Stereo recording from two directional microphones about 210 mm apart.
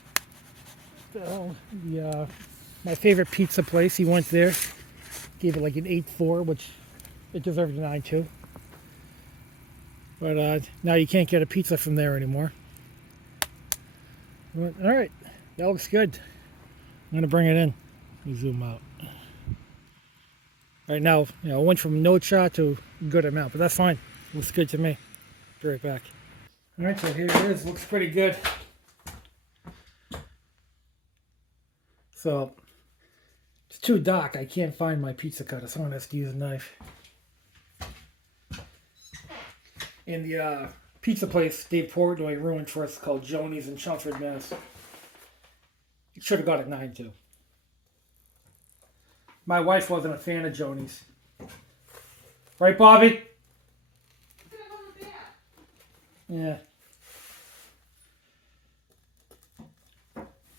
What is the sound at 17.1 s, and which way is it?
Speech, 35° right (ahead or behind).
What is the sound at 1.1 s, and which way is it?
Speech, 25° right (ahead or behind).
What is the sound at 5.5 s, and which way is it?
Speech, 45° right (ahead or behind).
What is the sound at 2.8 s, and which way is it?
Speech, 50° right (ahead or behind).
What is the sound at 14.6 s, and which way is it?
Speech, 50° right (ahead or behind).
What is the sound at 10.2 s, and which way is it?
Speech, 40° right (ahead or behind).